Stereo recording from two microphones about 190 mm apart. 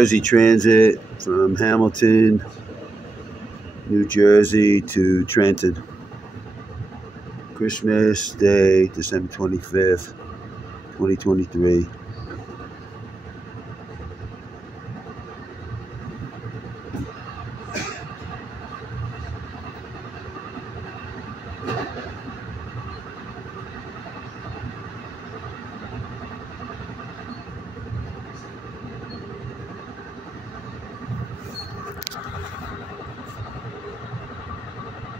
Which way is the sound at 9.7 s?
15° left (ahead or behind).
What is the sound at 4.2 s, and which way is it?
Speech, 10° left (ahead or behind).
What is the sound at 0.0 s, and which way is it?
Speech, 5° left (ahead or behind).